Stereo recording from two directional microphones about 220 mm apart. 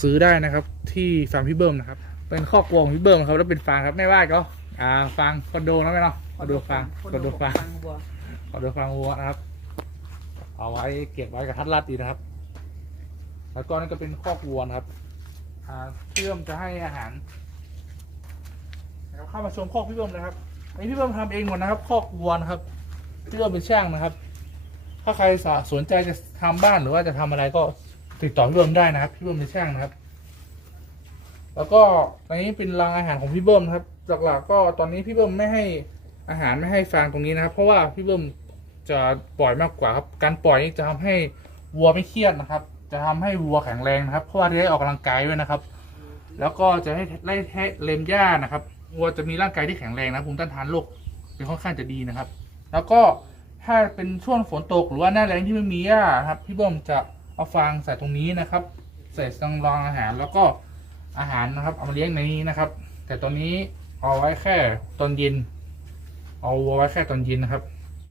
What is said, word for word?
ซื้อได้นะครับที่ฟาร์มพี่เบิ้มนะครับเป็นครอบครัวของพี่เบิ้มครับแล้วเป็นฟาร์มครับไม่ว่าก็อ่าฟาร์มคอนโดนะไม่เนาะคอนโดฟาร์มคอนโดฟาร์มคอนโดฟาร์มวัวนะครับเอาไว้เก็บไว้กับทัดรัดดีนะครับแล้วก็นั่นก็เป็นคอกวัวนะครับอ่าพี่เบิ้มจะให้อาหารนะครับเข้ามาชมคอกพี่เบิ้มนะครับอันนี้พี่เบิ้มทำเองหมดนะครับคอกวัวนะครับพี่เบิ้มเป็นช่างนะครับถ้าใครสนใจจะทำบ้านหรือว่าจะทำอะไรก็ติดต่อพี่เบิ้มได้นะครับพี่เบิ้มเป็นช่างนะครับแล้วก็อันนี้เป็นรังอาหารของพี่เบิ้มนะครับหลักๆก็ตอนนี้พี่เบิ้มไม่ให้อาหารไม่ให้ฟางตรงนี้นะครับเพราะว่าพี่เบิ้มจะปล่อยมากกว่าครับการปล่อยนี้จะทำให้วัวไม่เครียดนะครับจะทำให้วัวแข็งแรงนะครับเพราะว่าได้ออกกำลังกายด้วยนะครับแล้วก็จะให้ไล่แทะเล็มหญ้านะครับวัวจะมีร่างกายที่แข็งแรงนะภูมิต้านทานโรคเป็นค่อนข้างจะดีนะครับแล้วก็ถ้าเป็นช่วงฝนตกหรือว่าหน้าแล้งที่ไม่มีหญ้าครับพี่เบิ้มจะเอาฟางใส่ตรงนี้นะครับใส่ซังรองอาหารแล้วก็อาหารนะครับเอามาเลี้ยงในนี้นะครับแต่ตอนนี้เอาไว้แค่ตอนเย็นเอาวัวไว้แค่ตอนเย็นนะครับ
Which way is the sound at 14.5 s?
30° left (ahead or behind).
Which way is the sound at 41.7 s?
35° left (ahead or behind).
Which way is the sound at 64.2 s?
30° right (ahead or behind).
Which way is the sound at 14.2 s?
15° left (ahead or behind).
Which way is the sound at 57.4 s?
45° right (ahead or behind).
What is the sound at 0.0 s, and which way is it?
Speech, 40° right (ahead or behind).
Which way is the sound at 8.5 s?
50° left (ahead or behind).